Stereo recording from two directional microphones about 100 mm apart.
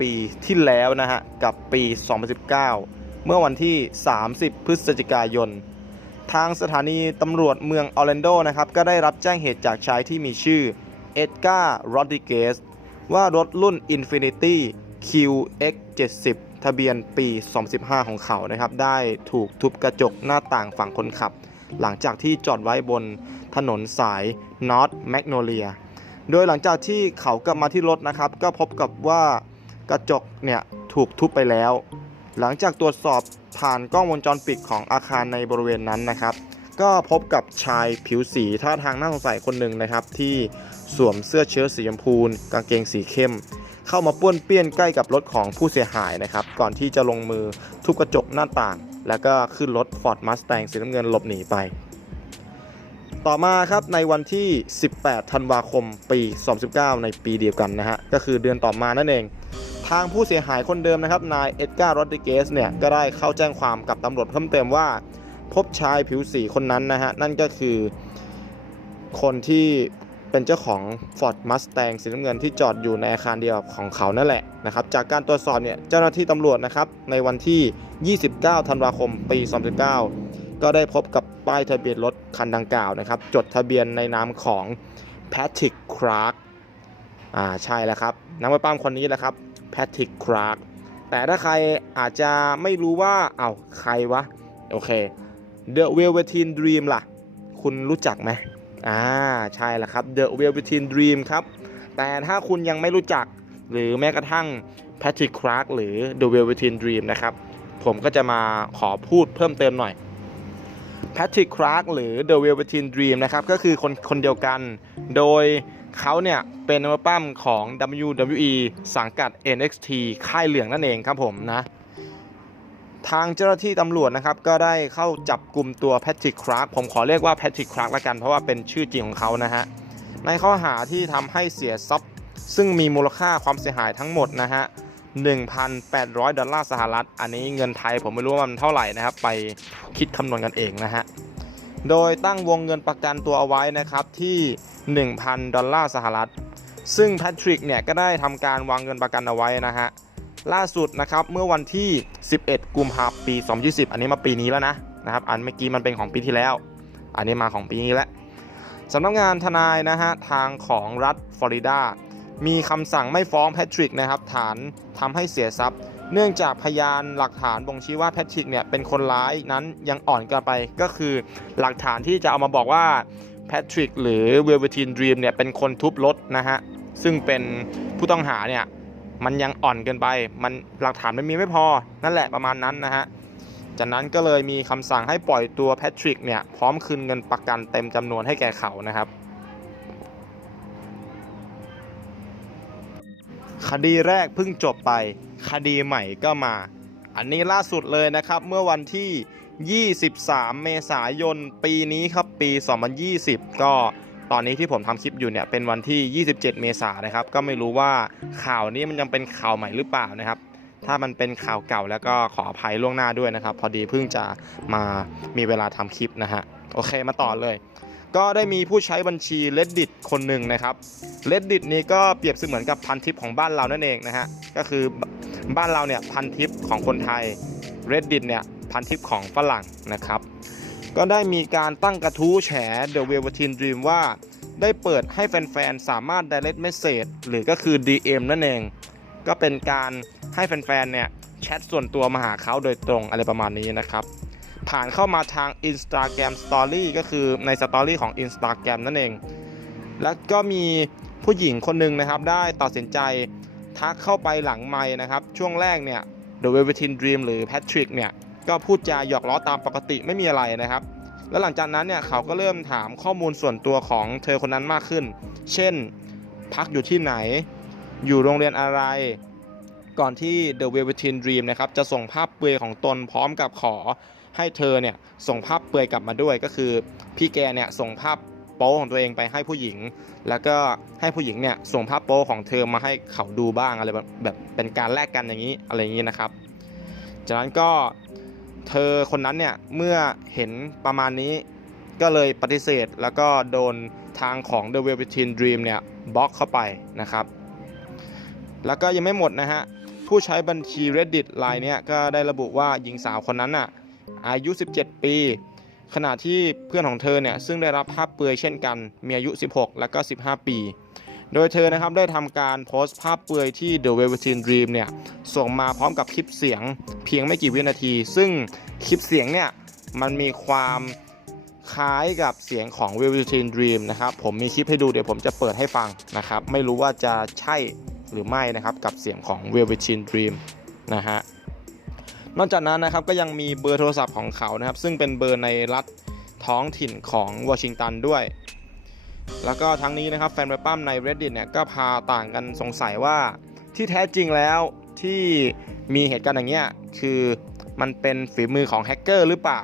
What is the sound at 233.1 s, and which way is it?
Speech, 30° left (ahead or behind).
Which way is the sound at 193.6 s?
40° left (ahead or behind).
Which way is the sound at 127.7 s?
30° left (ahead or behind).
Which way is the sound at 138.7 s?
30° left (ahead or behind).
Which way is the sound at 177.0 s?
15° left (ahead or behind).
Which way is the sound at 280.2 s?
40° left (ahead or behind).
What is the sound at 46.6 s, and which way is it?
Speech, 25° left (ahead or behind).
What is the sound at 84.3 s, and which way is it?
Speech, 30° left (ahead or behind).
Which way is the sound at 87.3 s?
35° left (ahead or behind).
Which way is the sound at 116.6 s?
15° left (ahead or behind).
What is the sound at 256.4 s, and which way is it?
Speech, 35° left (ahead or behind).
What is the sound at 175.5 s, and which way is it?
Speech, centre (ahead or behind).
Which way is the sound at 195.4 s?
55° left (ahead or behind).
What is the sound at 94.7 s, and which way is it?
Speech, 55° left (ahead or behind).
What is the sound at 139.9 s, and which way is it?
Speech, 15° left (ahead or behind).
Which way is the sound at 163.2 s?
35° left (ahead or behind).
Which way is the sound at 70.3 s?
40° left (ahead or behind).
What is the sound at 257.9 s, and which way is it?
A man's voice, 45° left (ahead or behind).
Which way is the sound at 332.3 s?
45° left (ahead or behind).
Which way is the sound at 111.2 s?
20° left (ahead or behind).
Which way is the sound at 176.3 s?
30° left (ahead or behind).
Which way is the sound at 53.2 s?
35° left (ahead or behind).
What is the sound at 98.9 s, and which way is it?
Speech, 45° left (ahead or behind).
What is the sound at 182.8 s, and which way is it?
Speech, 40° left (ahead or behind).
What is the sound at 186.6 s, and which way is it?
Speech, 30° left (ahead or behind).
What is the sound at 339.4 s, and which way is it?
Speech, 45° left (ahead or behind).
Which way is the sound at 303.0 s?
40° left (ahead or behind).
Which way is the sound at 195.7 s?
25° left (ahead or behind).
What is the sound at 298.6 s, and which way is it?
Speech, 50° left (ahead or behind).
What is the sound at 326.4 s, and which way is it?
Speech, 35° left (ahead or behind).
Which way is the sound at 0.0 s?
30° left (ahead or behind).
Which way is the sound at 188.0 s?
20° left (ahead or behind).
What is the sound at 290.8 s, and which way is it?
Speech, 35° left (ahead or behind).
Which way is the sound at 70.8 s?
25° left (ahead or behind).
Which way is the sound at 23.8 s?
25° left (ahead or behind).